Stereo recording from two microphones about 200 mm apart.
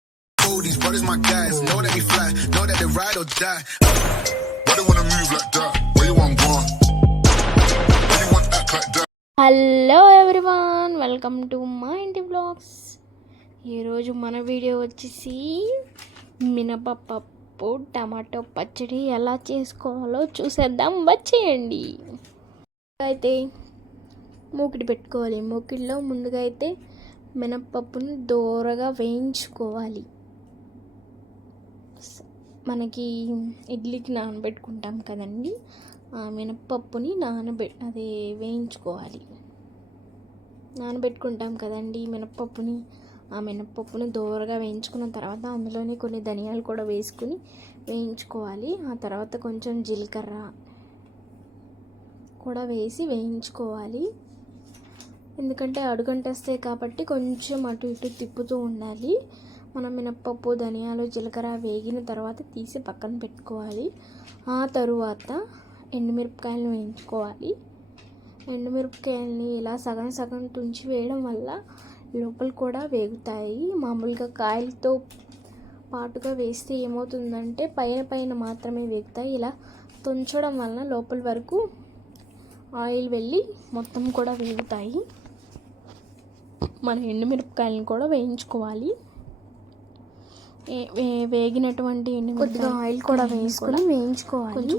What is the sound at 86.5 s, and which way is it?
A woman's voice, 35° right (ahead or behind).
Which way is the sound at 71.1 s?
15° right (ahead or behind).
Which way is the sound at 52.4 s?
20° right (ahead or behind).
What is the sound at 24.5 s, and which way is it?
A woman's voice, 15° right (ahead or behind).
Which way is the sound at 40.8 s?
15° right (ahead or behind).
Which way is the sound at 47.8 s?
15° right (ahead or behind).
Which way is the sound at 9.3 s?
30° right (ahead or behind).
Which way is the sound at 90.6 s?
30° right (ahead or behind).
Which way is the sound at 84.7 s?
35° right (ahead or behind).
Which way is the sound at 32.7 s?
20° right (ahead or behind).